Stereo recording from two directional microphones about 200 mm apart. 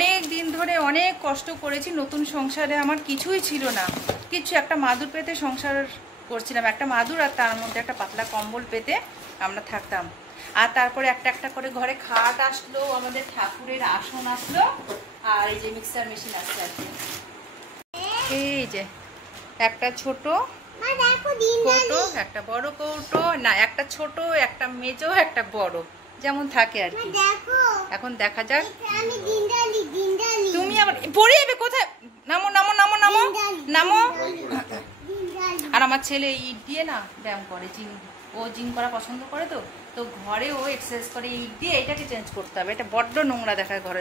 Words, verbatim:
অনেক দিন ধরে অনেক কষ্ট করেছি নতুন সংসারে, আমার কিছুই ছিল না, কিছু একটা মাদুর পেতে সংসার করছিলাম, একটা মাদুর আর তার মধ্যে একটা পাতলা কম্বল পেতে আমরা থাকতাম। আর তারপরে একটা একটা করে ঘরে খাট আসলো, আমাদের ঠাকুরের আসন আসলো, আর এই যে মিক্সার মেশিন আসছে আর কি। এই যে একটা ছোট কৌটো, একটা বড় কৌটো, না একটা ছোট একটা মেজো একটা বড়, যেমন থাকে আর কি। এখন দেখা যাক। তুমি আবার পড়ে যাবে কোথায়? নামো নামো নামো নামো নামো। আর আমার ছেলে ইট দিয়ে না ব্যায়াম করে, জিম, ও জিম করা পছন্দ করে, তো তো ঘরে ও এক্সারসাইজ করে ইট দিয়ে। এটাকে চেঞ্জ করতে হবে, এটা বড্ড নোংরা দেখায় ঘরে।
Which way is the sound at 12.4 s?
15° right (ahead or behind).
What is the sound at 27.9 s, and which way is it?
A woman's voice, centre (ahead or behind).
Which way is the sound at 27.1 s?
35° right (ahead or behind).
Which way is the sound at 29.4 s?
40° right (ahead or behind).